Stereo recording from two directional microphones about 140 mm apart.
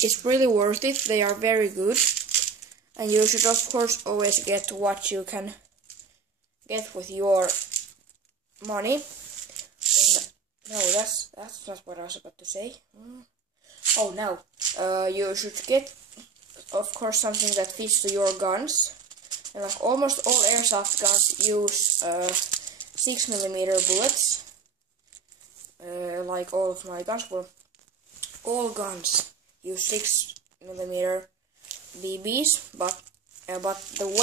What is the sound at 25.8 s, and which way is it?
Speech, 25° right (ahead or behind).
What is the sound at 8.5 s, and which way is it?
Speech, 20° right (ahead or behind).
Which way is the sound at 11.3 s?
30° right (ahead or behind).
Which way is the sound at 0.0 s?
25° right (ahead or behind).